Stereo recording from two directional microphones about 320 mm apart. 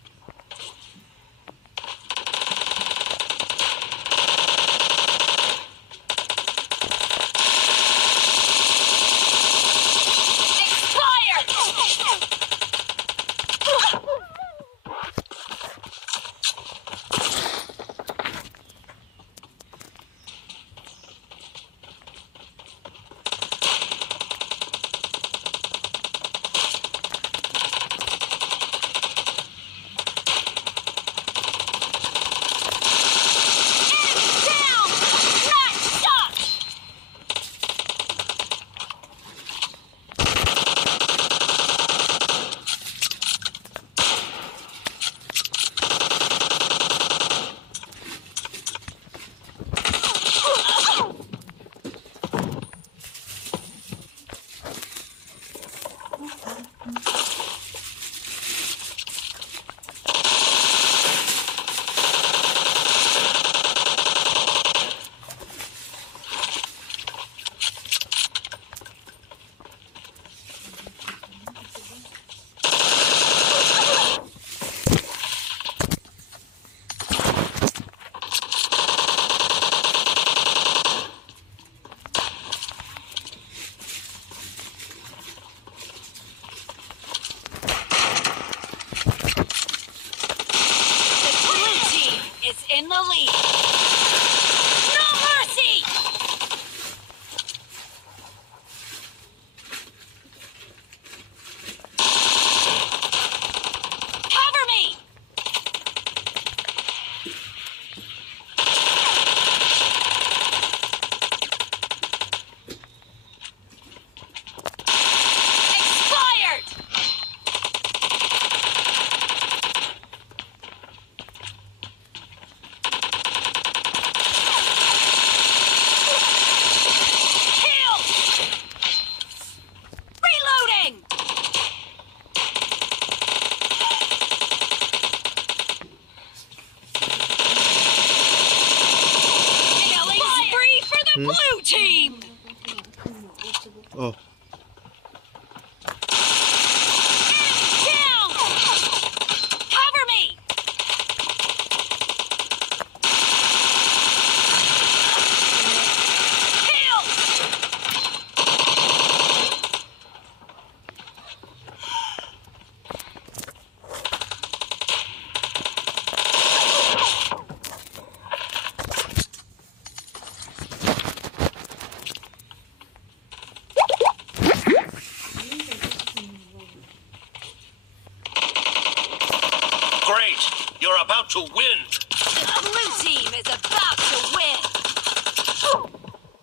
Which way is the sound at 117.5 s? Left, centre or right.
Centre.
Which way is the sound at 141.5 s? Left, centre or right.
Left.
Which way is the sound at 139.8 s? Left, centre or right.
Left.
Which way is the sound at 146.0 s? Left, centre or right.
Centre.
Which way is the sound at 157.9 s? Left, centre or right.
Left.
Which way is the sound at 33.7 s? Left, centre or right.
Left.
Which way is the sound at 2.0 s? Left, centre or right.
Centre.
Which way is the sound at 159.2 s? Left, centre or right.
Centre.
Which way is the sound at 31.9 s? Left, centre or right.
Centre.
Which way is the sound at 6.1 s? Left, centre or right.
Centre.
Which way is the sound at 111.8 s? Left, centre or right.
Centre.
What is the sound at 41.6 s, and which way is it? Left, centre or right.
Machine gun, centre.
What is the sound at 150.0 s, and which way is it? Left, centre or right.
Typewriter, centre.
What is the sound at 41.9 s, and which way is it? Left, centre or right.
Firecracker, left.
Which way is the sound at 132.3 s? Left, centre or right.
Centre.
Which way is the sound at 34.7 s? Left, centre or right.
Left.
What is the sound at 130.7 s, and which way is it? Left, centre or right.
Machine gun, left.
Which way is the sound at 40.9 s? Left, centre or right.
Left.